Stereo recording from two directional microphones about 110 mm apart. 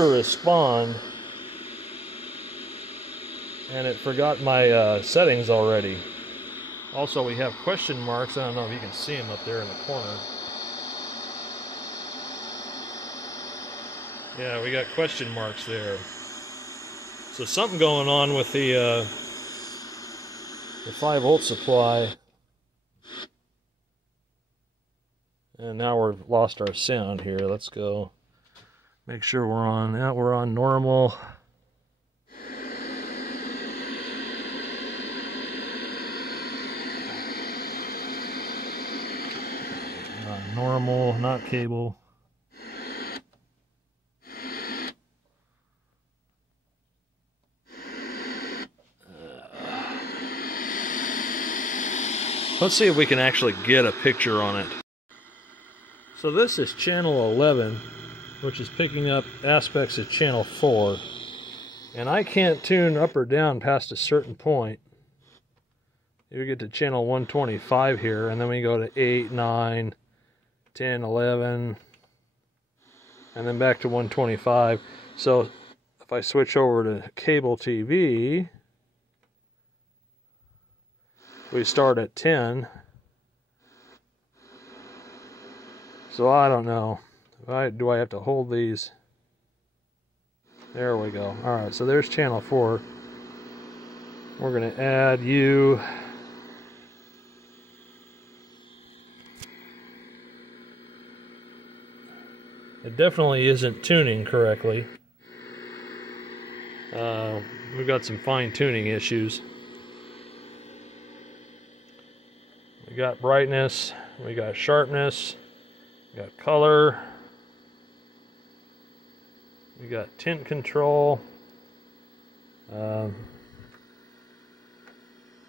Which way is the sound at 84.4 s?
30° left (ahead or behind).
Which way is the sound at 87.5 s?
25° left (ahead or behind).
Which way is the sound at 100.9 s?
65° left (ahead or behind).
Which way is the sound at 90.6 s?
30° left (ahead or behind).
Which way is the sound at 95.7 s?
25° left (ahead or behind).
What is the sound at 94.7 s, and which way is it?
Speech, 10° left (ahead or behind).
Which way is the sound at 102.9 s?
40° right (ahead or behind).